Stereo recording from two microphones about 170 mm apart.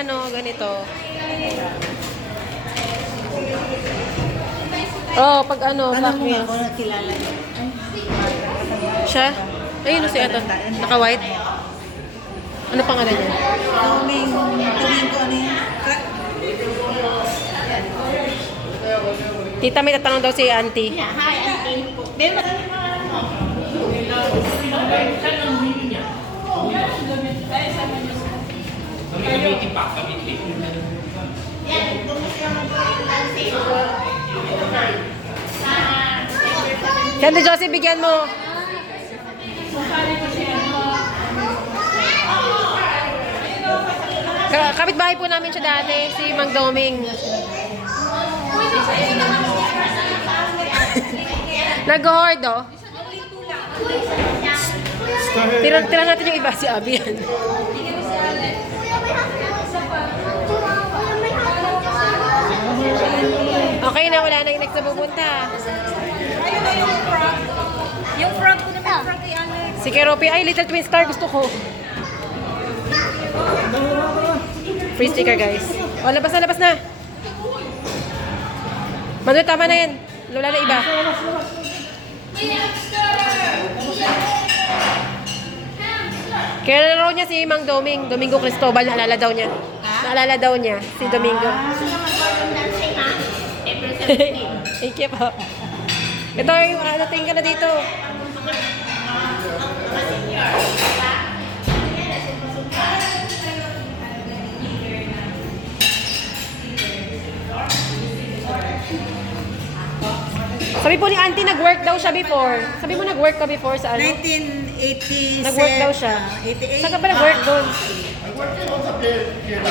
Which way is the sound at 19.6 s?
5° right (ahead or behind).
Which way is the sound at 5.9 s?
35° left (ahead or behind).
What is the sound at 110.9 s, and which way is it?
A woman's voice, 15° right (ahead or behind).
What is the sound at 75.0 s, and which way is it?
A woman's voice, 5° left (ahead or behind).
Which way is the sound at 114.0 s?
90° right.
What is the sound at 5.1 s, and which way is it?
Speech, 25° right (ahead or behind).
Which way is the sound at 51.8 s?
20° right (ahead or behind).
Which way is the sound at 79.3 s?
Centre (ahead or behind).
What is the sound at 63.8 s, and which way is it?
A man's voice, 5° left (ahead or behind).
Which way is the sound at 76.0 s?
20° left (ahead or behind).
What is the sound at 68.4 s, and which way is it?
Speech, 90° right.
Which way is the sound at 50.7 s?
15° right (ahead or behind).